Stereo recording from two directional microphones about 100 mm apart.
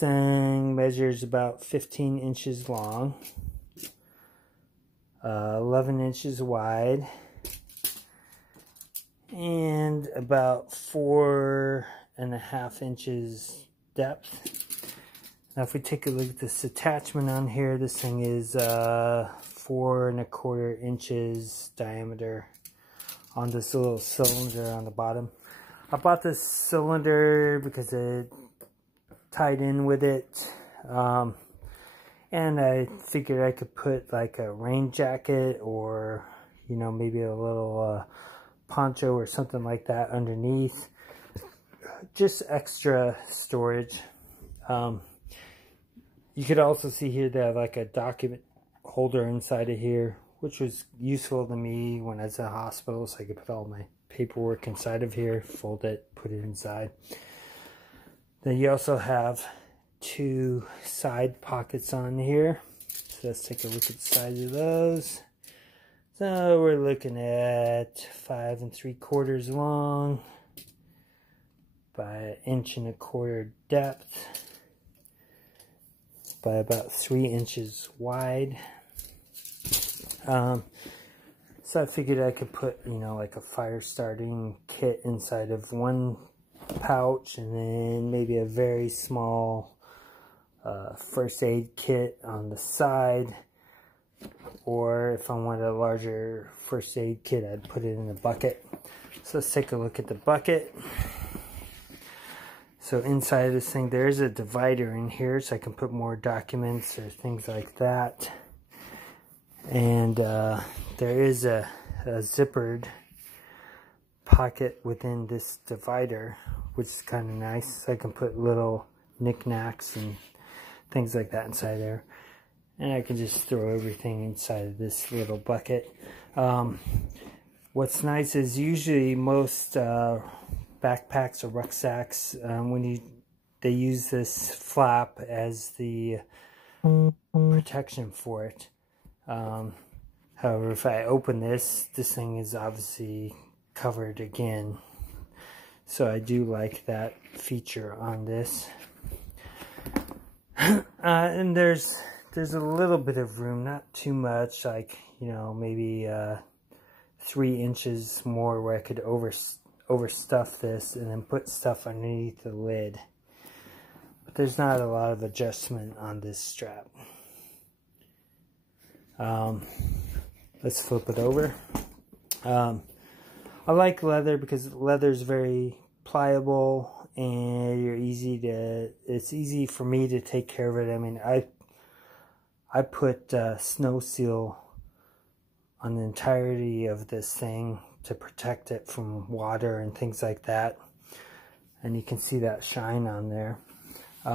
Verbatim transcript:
thing measures about fifteen inches long, uh, eleven inches wide, and about four and a half inches depth. Now if we take a look at this attachment on here, this thing is uh, four and a quarter inches diameter on this little cylinder on the bottom. I bought this cylinder because it tied in with it, um, and I figured I could put like a rain jacket or, you know, maybe a little uh, poncho or something like that underneath, just extra storage. Um, you could also see here they have like a document holder inside of here, which was useful to me when I was in the hospital, so I could put all my paperwork inside of here, fold it, put it inside. Then you also have two side pockets on here. So let's take a look at the size of those. So we're looking at five and three quarters long by an inch and a quarter depth by about three inches wide. Um, so I figured I could put, you know, like a fire starting kit inside of one pouch, and then maybe a very small uh, first aid kit on the side, or if I wanted a larger first aid kit, I'd put it in a bucket. So let's take a look at the bucket. So inside of this thing, there's a divider in here, so I can put more documents or things like that. And uh, there is a, a zippered pocket within this divider, which is kind of nice. So I can put little knickknacks and things like that inside there. And I can just throw everything inside of this little bucket. Um, what's nice is usually most uh, backpacks or rucksacks, um, when you they use this flap as the protection for it. Um, however, if I open this, this thing is obviously covered again. So I do like that feature on this. uh, and there's there's a little bit of room, not too much, like, you know, maybe uh, three inches more where I could over overstuff this and then put stuff underneath the lid. But there's not a lot of adjustment on this strap. Um, let's flip it over. Um, I like leather because leather is very pliable and you're easy to, it's easy for me to take care of it. I mean, I, I put uh, Snow Seal on the entirety of this thing to protect it from water and things like that. And you can see that shine on there.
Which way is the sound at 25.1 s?
20° left (ahead or behind).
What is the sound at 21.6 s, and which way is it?
Speech, centre (ahead or behind).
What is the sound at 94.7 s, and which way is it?
Speech, 20° left (ahead or behind).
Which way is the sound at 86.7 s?
25° left (ahead or behind).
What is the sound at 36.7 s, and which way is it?
Speech, 35° left (ahead or behind).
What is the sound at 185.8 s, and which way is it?
Speech, 5° left (ahead or behind).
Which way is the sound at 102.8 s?
Centre (ahead or behind).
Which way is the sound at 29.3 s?
25° left (ahead or behind).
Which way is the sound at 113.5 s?
25° left (ahead or behind).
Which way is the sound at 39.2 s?
35° left (ahead or behind).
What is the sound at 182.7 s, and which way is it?
Speech, 5° left (ahead or behind).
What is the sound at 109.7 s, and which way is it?
Speech, 60° left (ahead or behind).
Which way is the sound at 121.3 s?
Centre (ahead or behind).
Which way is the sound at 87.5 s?
35° left (ahead or behind).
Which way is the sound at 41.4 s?
20° left (ahead or behind).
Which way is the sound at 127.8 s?
Centre (ahead or behind).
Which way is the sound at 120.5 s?
25° left (ahead or behind).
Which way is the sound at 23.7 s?
10° left (ahead or behind).